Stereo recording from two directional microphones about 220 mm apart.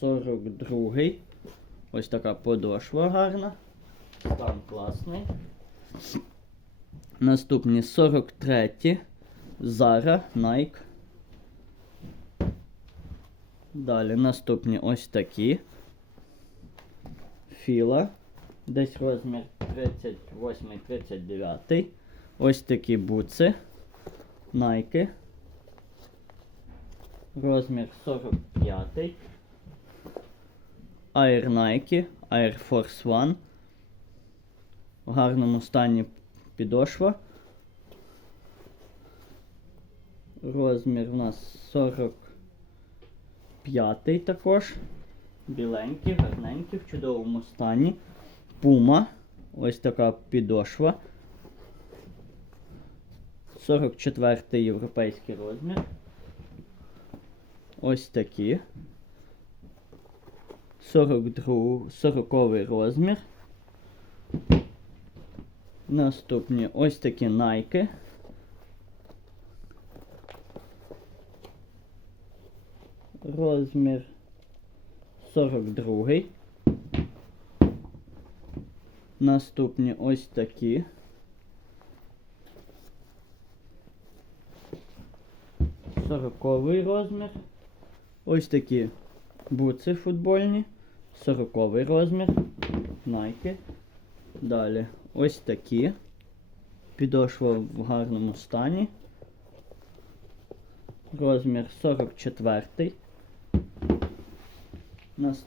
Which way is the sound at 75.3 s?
40° left (ahead or behind).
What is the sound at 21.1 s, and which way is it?
Speech, 35° left (ahead or behind).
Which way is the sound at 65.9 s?
45° left (ahead or behind).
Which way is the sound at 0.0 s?
45° left (ahead or behind).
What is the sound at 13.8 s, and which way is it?
Speech, 55° left (ahead or behind).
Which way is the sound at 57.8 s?
50° left (ahead or behind).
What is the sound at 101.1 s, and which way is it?
Speech, 40° left (ahead or behind).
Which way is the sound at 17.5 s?
40° left (ahead or behind).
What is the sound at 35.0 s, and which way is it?
Speech, 50° left (ahead or behind).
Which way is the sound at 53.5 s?
45° left (ahead or behind).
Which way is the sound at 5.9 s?
55° left (ahead or behind).